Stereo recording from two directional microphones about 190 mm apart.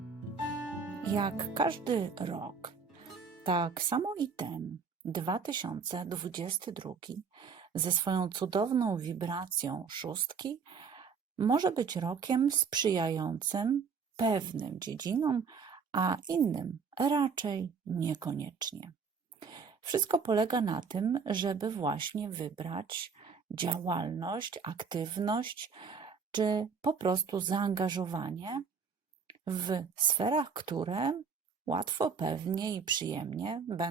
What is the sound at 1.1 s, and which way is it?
Speech, 25° right (ahead or behind).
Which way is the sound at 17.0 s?
20° right (ahead or behind).